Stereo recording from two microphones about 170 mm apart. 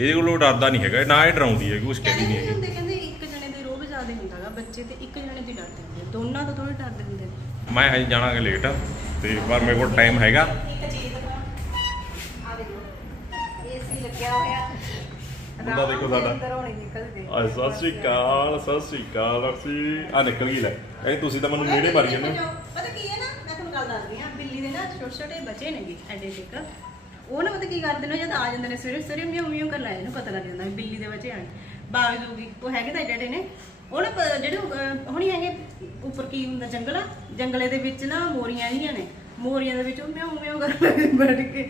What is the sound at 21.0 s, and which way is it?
A man's voice, 30° left (ahead or behind).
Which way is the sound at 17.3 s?
25° left (ahead or behind).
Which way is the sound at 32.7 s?
10° right (ahead or behind).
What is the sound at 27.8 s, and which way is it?
A woman's voice, 15° right (ahead or behind).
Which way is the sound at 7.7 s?
5° right (ahead or behind).